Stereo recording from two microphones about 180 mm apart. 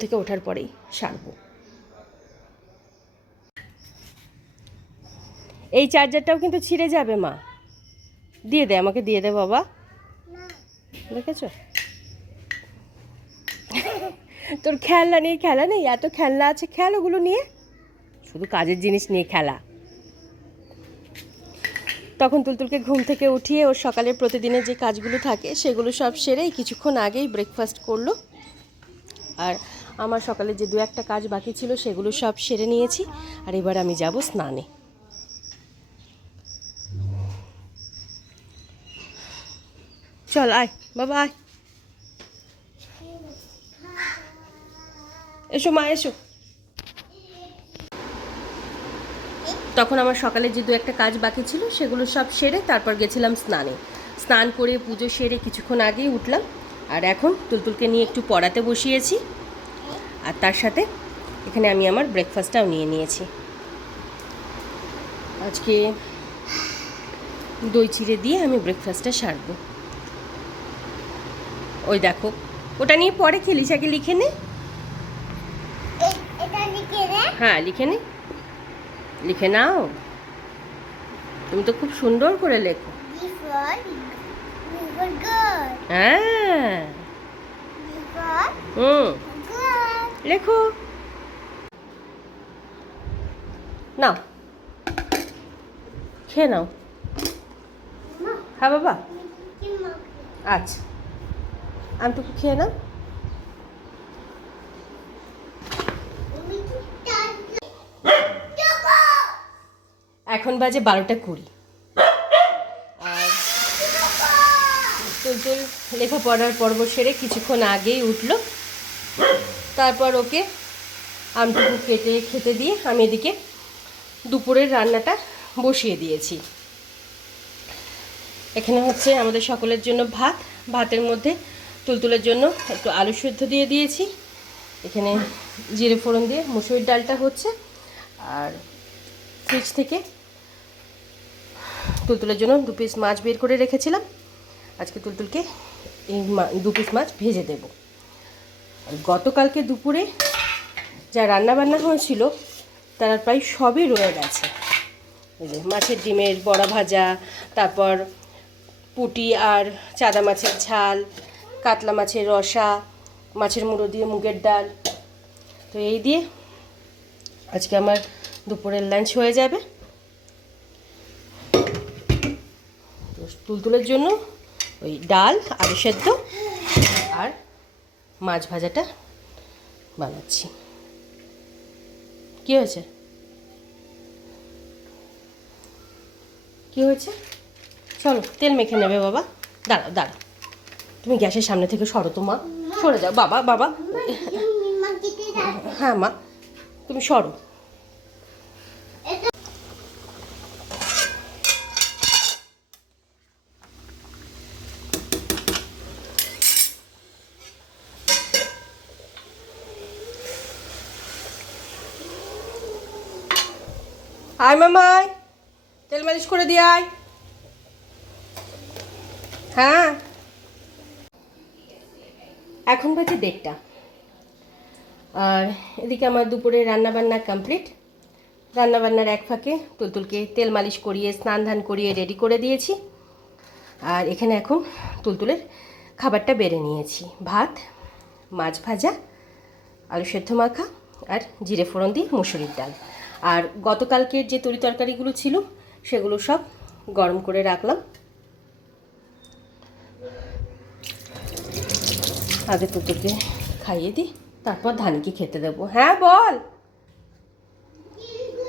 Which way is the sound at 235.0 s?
10° left (ahead or behind).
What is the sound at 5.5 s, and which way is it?
Speech, 10° right (ahead or behind).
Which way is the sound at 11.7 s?
15° left (ahead or behind).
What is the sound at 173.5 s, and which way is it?
Speech, 20° left (ahead or behind).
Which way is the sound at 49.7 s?
5° left (ahead or behind).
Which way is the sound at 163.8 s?
20° right (ahead or behind).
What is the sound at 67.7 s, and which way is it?
Speech, 20° left (ahead or behind).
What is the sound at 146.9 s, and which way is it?
A woman's voice, centre (ahead or behind).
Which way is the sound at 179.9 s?
10° right (ahead or behind).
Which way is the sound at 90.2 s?
5° right (ahead or behind).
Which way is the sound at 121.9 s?
15° left (ahead or behind).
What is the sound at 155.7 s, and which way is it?
A woman's voice, centre (ahead or behind).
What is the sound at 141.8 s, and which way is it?
A woman's voice, 10° left (ahead or behind).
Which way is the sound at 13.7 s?
10° right (ahead or behind).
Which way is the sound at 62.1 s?
Centre (ahead or behind).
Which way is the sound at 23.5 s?
10° right (ahead or behind).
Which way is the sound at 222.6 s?
15° left (ahead or behind).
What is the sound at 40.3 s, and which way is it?
A woman's voice, 10° left (ahead or behind).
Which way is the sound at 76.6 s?
10° right (ahead or behind).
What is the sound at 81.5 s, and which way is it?
Speech, 5° right (ahead or behind).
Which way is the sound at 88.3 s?
5° right (ahead or behind).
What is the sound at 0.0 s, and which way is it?
Speech, centre (ahead or behind).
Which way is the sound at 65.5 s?
20° left (ahead or behind).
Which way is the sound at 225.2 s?
20° left (ahead or behind).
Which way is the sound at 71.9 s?
5° left (ahead or behind).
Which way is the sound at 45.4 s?
5° left (ahead or behind).